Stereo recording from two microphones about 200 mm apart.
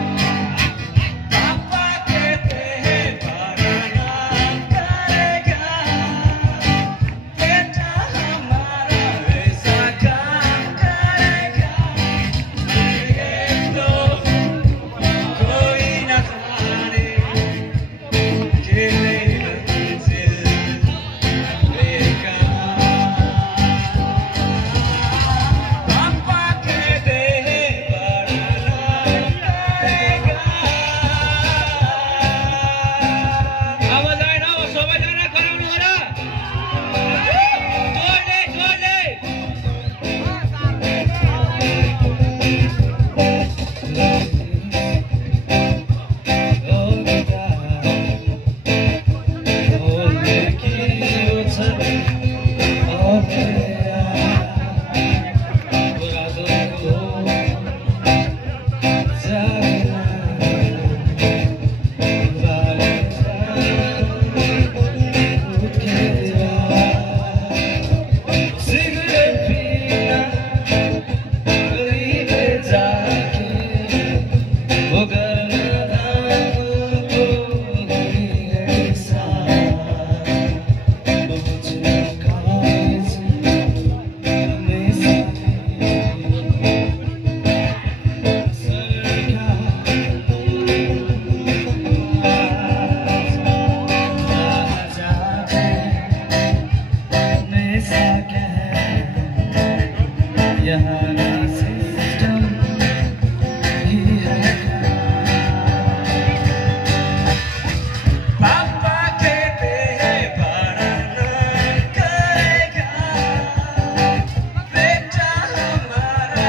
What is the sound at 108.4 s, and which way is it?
Music, 45° right (ahead or behind).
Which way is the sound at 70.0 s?
40° right (ahead or behind).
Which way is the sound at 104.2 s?
45° right (ahead or behind).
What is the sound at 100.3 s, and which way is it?
Music, 40° right (ahead or behind).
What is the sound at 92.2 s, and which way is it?
Music, 35° right (ahead or behind).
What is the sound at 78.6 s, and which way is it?
Music, 40° right (ahead or behind).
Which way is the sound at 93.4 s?
40° right (ahead or behind).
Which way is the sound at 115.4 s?
45° right (ahead or behind).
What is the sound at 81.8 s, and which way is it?
Music, 40° right (ahead or behind).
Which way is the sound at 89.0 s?
40° right (ahead or behind).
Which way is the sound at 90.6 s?
40° right (ahead or behind).